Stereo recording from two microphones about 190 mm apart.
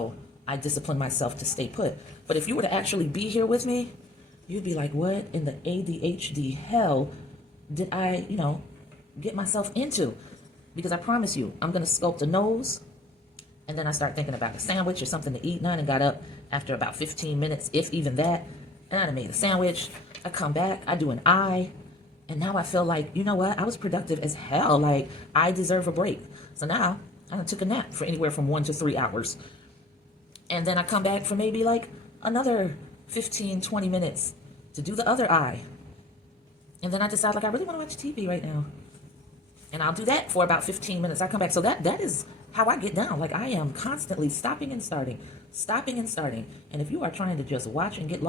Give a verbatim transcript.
I disciplined myself to stay put. But if you were to actually be here with me, you'd be like, what in the A D H D hell did I, you know, get myself into? Because I promise you, I'm going to sculpt a nose, and then I start thinking about a sandwich or something to eat. And I done got up after about fifteen minutes, if even that, and I done made a sandwich. I come back, I do an eye, and now I feel like, you know what, I was productive as hell. Like, I deserve a break. So now I done took a nap for anywhere from one to three hours. And then I come back for maybe like another fifteen, twenty minutes to do the other eye. And then I decide, like, I really want to watch T V right now. And I'll do that for about fifteen minutes. I come back. So that that is how I get down. Like, I am constantly stopping and starting, stopping and starting. And if you are trying to just watch and get lost,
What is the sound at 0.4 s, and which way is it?
A woman's voice, 35° left (ahead or behind).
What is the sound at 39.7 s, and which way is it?
A woman's voice, 30° left (ahead or behind).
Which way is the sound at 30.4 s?
30° left (ahead or behind).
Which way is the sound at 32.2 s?
30° left (ahead or behind).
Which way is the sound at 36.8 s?
30° left (ahead or behind).